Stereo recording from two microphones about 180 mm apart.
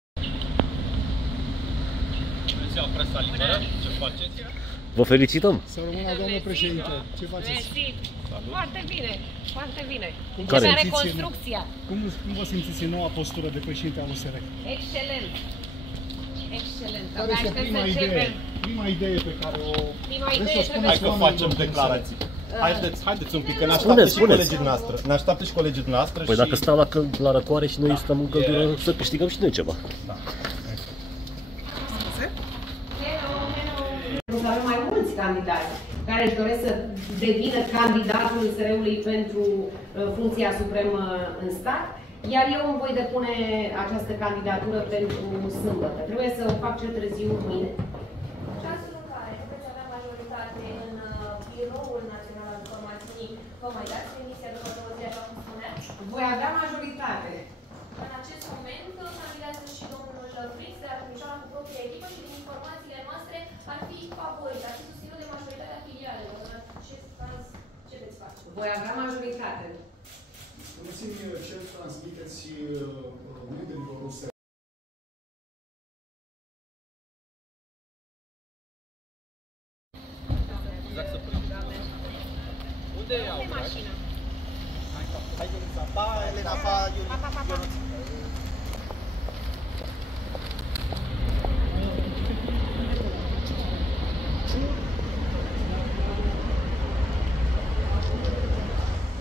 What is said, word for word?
Bună ziua, presa liberă, ce faceți? Vă felicităm! Să rămână, doamnă președinte, ce faceți? Salut! Foarte bine, foarte bine. Cum Care? reconstrucția. Cum, cum vă simțiți în noua postură de președinte al U S R? Excelent! Excelent! Care este prima idee, prima idee pe care o... Prima idee Hai că facem declarații. Haideți, haideți un pic, că ne așteaptă și colegii noastre. Ne așteaptă și colegii noastre. Păi și... dacă stau la, la răcoare și noi da. stăm în căldură, e... să câștigăm și noi ceva. Da. Avem mai mulți candidați care își doresc să devină candidatul S R-ului pentru funcția supremă în stat, iar eu îmi voi depune această candidatură pentru sâmbătă. Trebuie să o fac cel târziu mâine. Ceasul în care veți avea majoritate în Biroul Național al Informației, vă mai dați demisia după două zile, așa cum spuneați? Voi avea majoritate. În acest moment candidează și domnul Jăfriț de la Timișoara cu propria echipă și din informațiile noastre ar fi favorit, ar fi susținut de majoritatea filialelor. Ce, ce veți face? Voi avea majoritate. Spuneți-mi ce transmiteți membrilor U S R. Exact să prindem. Unde e au? Mașina. Hai, Ionuța. Pa, Elena, pa, Ionuța.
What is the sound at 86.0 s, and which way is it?
Speech, 15° left (ahead or behind).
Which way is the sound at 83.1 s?
15° left (ahead or behind).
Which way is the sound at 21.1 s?
20° right (ahead or behind).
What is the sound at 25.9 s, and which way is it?
Speech, 10° right (ahead or behind).